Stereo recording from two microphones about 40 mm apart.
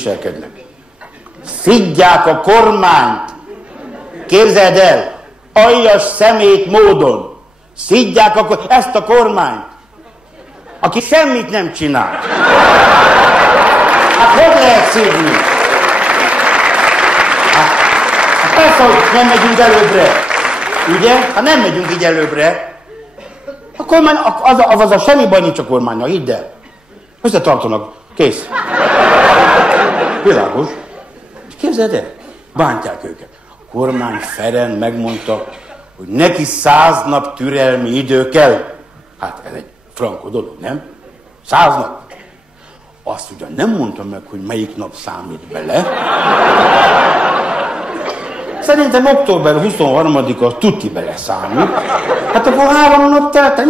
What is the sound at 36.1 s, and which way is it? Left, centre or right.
A man's voice, right.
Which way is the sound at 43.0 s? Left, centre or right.
Right.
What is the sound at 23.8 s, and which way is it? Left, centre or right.
A man's voice, right.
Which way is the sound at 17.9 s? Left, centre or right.
Right.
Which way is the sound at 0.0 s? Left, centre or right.
Right.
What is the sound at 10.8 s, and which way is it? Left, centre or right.
Chuckle, right.